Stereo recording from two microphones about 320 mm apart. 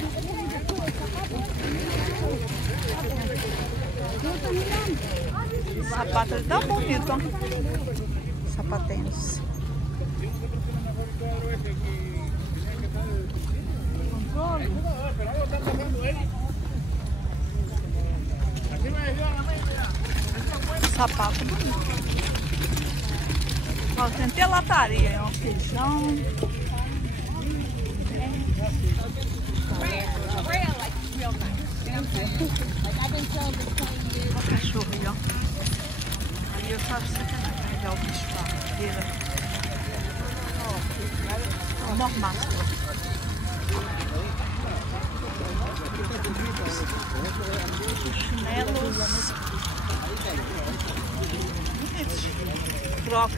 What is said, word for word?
Sapatos da bom, Milton. Sapatinhos. Sapato bonito. Ó, tem até lataria, ó, feijão. Ó, cachorro aí, ó. Aí eu faço sacanagem, já o bicho lá, vira. Ó, normal. Chinelos. Trocas.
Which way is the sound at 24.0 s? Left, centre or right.
Centre.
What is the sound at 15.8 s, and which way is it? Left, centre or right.
Speech, left.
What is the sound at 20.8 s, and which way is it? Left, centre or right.
Speech, centre.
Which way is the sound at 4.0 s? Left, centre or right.
Left.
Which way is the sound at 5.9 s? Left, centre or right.
Centre.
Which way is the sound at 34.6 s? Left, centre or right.
Centre.